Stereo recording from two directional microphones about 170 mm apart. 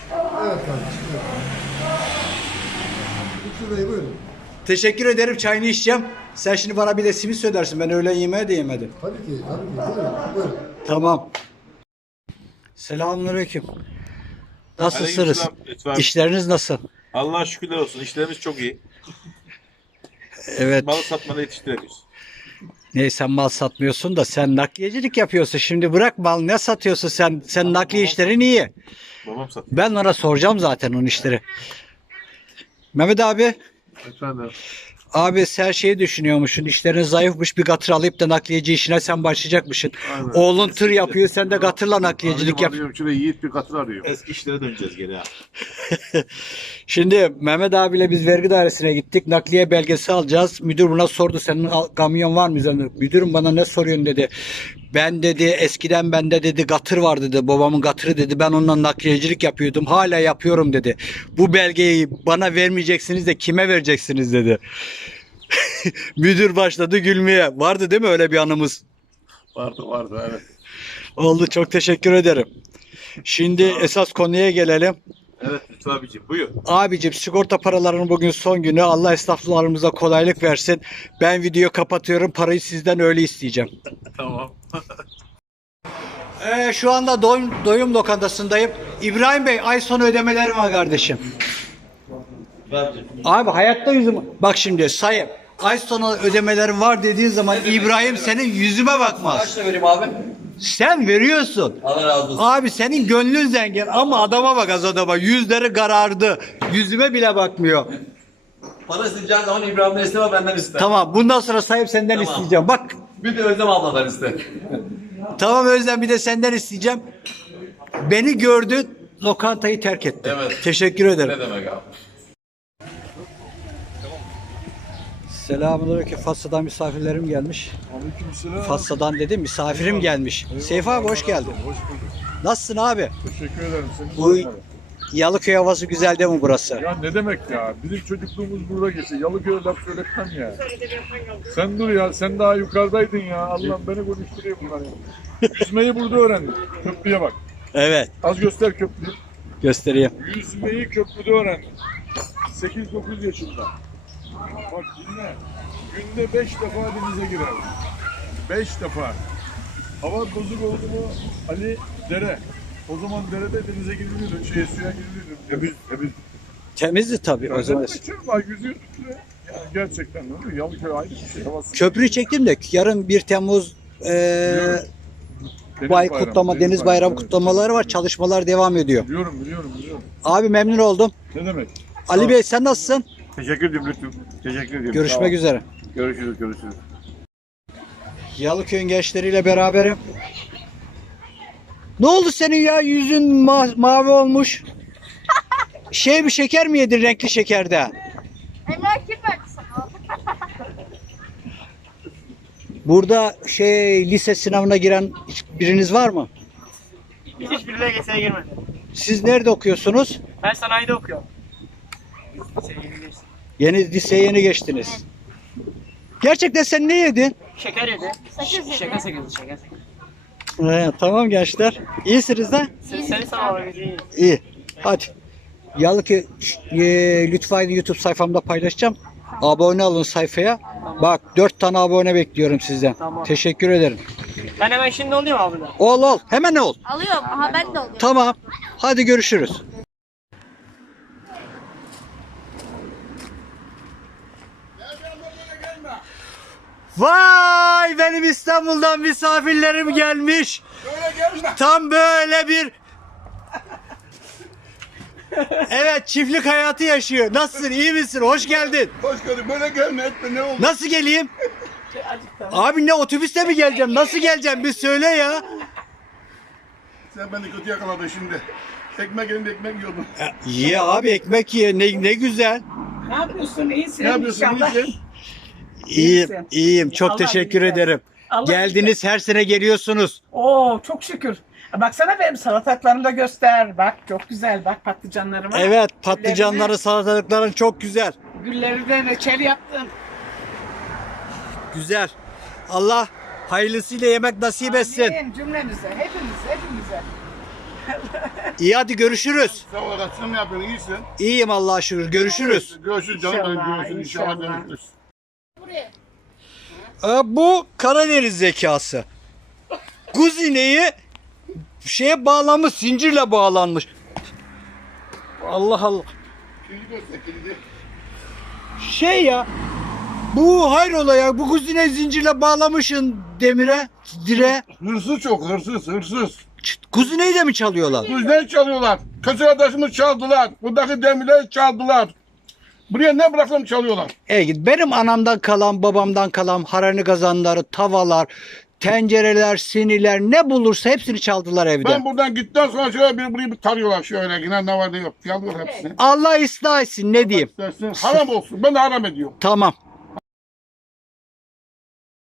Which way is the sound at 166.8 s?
5° left (ahead or behind).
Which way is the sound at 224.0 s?
5° left (ahead or behind).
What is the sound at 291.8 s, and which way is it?
Speech, 10° right (ahead or behind).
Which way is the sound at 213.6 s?
10° left (ahead or behind).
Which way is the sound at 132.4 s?
Centre (ahead or behind).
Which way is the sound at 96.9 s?
20° right (ahead or behind).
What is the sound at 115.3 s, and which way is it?
A man's voice, centre (ahead or behind).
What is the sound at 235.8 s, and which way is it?
Speech, 5° left (ahead or behind).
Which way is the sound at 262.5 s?
Centre (ahead or behind).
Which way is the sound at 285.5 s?
5° left (ahead or behind).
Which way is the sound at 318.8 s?
5° left (ahead or behind).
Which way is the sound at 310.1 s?
Centre (ahead or behind).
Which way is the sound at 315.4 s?
5° left (ahead or behind).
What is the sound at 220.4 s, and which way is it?
Speech, 5° left (ahead or behind).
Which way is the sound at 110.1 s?
5° left (ahead or behind).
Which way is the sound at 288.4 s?
45° right (ahead or behind).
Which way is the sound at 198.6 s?
5° left (ahead or behind).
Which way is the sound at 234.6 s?
5° right (ahead or behind).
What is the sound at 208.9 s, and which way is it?
Speech, 5° left (ahead or behind).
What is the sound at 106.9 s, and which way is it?
A man's voice, 25° left (ahead or behind).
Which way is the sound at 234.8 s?
10° right (ahead or behind).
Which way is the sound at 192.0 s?
5° left (ahead or behind).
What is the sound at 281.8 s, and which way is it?
Speech, 5° right (ahead or behind).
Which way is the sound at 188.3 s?
5° left (ahead or behind).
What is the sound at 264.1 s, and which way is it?
A man's voice, centre (ahead or behind).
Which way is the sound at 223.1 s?
10° right (ahead or behind).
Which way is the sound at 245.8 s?
10° right (ahead or behind).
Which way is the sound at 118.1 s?
5° left (ahead or behind).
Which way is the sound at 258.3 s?
Centre (ahead or behind).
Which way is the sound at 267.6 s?
Centre (ahead or behind).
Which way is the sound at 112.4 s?
20° left (ahead or behind).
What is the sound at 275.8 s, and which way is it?
A man's voice, centre (ahead or behind).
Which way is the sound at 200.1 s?
Centre (ahead or behind).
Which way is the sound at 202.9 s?
5° left (ahead or behind).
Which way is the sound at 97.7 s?
Centre (ahead or behind).